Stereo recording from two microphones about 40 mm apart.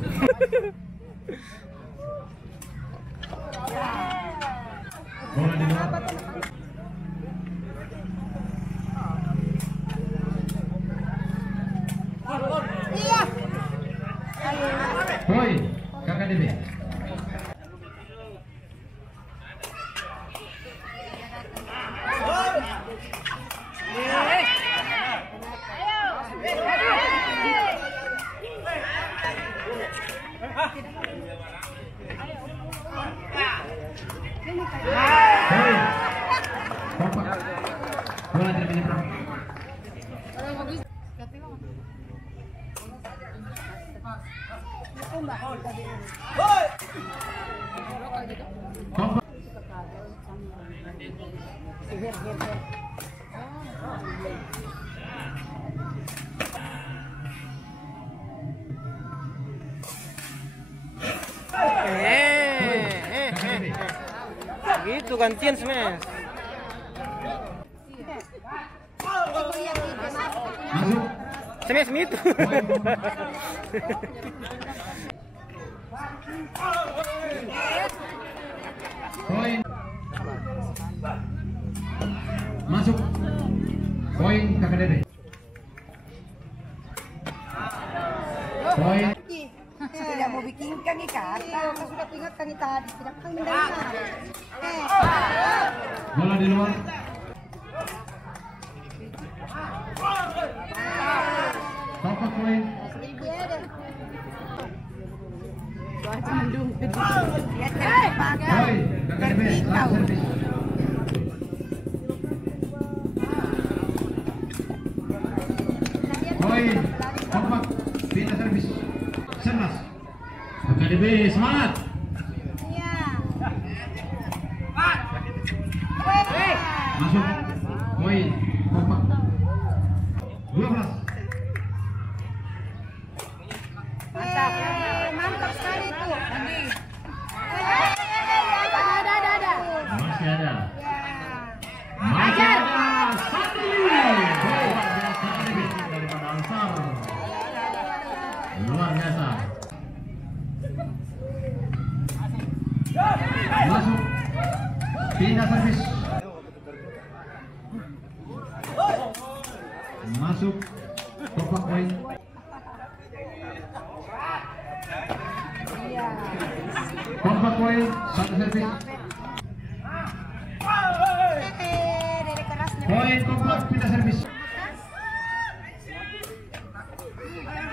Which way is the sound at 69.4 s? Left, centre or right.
Centre.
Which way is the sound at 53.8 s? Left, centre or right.
Centre.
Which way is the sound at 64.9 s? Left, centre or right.
Right.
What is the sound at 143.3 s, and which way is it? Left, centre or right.
Run, centre.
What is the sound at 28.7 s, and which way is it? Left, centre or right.
Chatter, centre.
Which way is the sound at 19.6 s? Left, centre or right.
Centre.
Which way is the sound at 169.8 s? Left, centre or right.
Centre.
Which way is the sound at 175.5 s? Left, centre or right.
Centre.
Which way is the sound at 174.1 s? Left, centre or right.
Centre.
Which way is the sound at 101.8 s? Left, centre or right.
Centre.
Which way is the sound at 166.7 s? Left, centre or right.
Centre.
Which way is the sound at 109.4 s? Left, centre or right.
Centre.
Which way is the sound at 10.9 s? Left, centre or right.
Centre.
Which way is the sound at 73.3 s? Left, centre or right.
Right.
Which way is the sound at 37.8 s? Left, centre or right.
Left.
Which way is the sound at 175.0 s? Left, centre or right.
Centre.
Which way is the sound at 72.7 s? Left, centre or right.
Right.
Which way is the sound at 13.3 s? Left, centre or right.
Centre.